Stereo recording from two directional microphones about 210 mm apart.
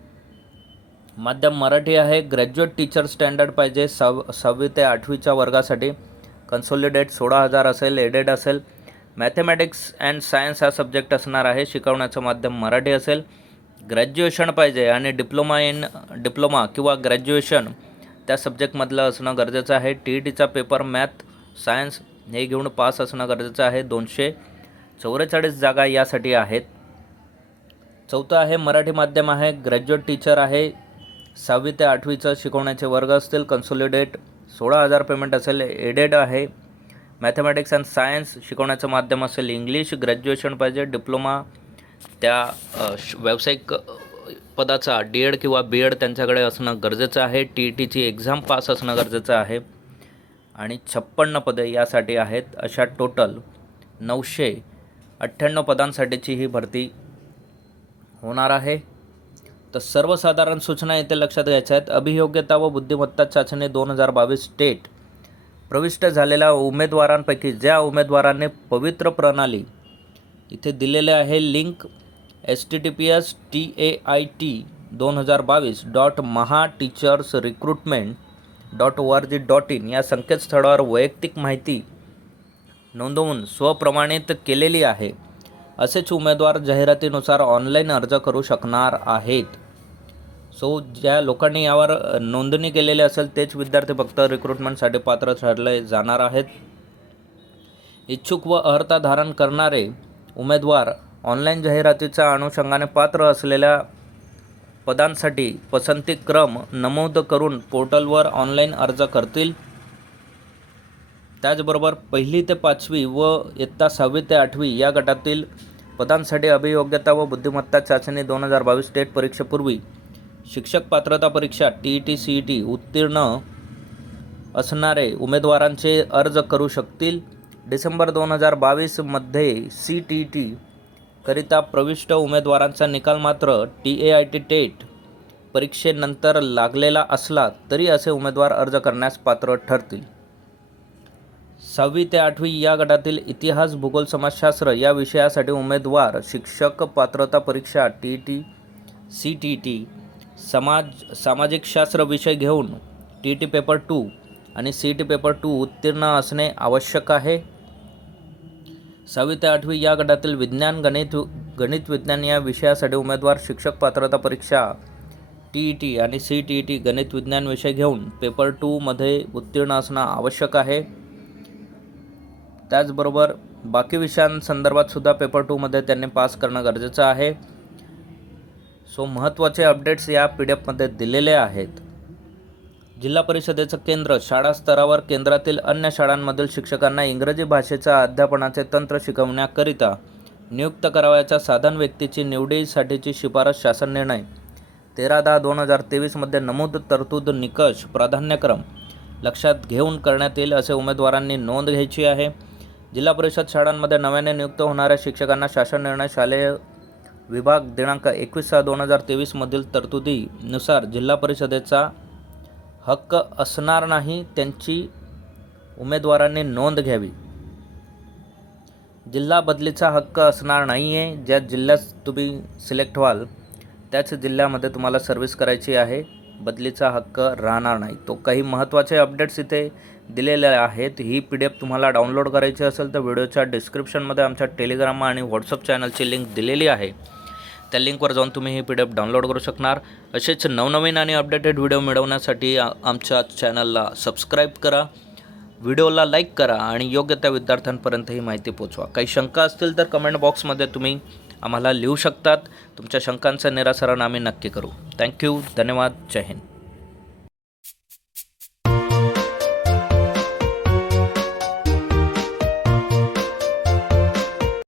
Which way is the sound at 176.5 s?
20° right (ahead or behind).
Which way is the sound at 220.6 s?
10° right (ahead or behind).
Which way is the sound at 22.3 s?
Centre (ahead or behind).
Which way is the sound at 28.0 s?
25° right (ahead or behind).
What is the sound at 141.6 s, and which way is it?
Speech, 30° right (ahead or behind).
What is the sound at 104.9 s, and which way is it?
Speech, 10° right (ahead or behind).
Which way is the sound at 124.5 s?
20° right (ahead or behind).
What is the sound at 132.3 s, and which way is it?
Speech, 30° right (ahead or behind).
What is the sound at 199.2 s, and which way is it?
Speech, 25° right (ahead or behind).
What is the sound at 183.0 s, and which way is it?
A man's voice, 30° right (ahead or behind).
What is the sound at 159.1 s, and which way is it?
Speech, 25° right (ahead or behind).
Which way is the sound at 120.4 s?
30° right (ahead or behind).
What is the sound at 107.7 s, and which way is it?
Speech, 25° right (ahead or behind).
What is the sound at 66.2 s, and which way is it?
Speech, 15° right (ahead or behind).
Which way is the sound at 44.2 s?
5° left (ahead or behind).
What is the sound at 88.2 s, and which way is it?
Speech, 20° right (ahead or behind).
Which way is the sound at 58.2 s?
15° right (ahead or behind).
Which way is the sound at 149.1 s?
25° right (ahead or behind).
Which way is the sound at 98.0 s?
25° right (ahead or behind).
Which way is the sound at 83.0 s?
10° right (ahead or behind).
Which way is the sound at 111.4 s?
25° right (ahead or behind).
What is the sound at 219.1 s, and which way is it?
Speech, 20° right (ahead or behind).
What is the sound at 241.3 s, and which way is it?
Speech, 10° left (ahead or behind).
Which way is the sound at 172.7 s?
20° right (ahead or behind).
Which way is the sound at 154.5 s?
25° right (ahead or behind).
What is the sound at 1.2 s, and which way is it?
Speech, 20° right (ahead or behind).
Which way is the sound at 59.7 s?
30° right (ahead or behind).